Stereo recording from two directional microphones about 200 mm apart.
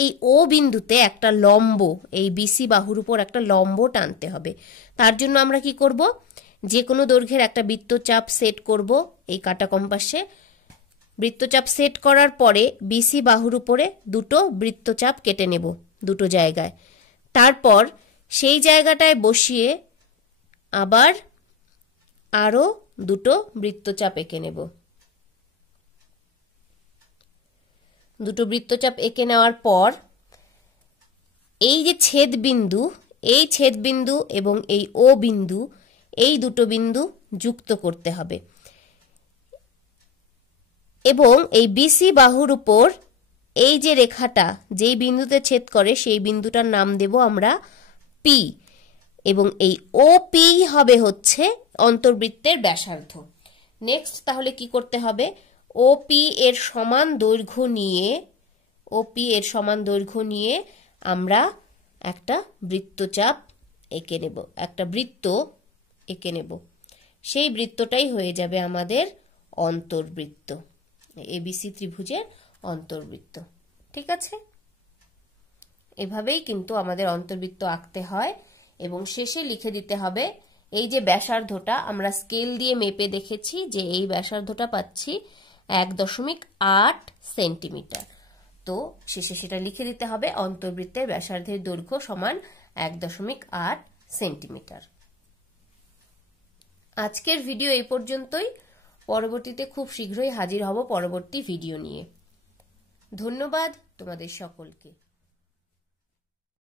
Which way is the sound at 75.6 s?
10° left (ahead or behind).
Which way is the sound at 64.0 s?
30° left (ahead or behind).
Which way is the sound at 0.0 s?
45° left (ahead or behind).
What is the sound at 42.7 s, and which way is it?
A woman's voice, 45° left (ahead or behind).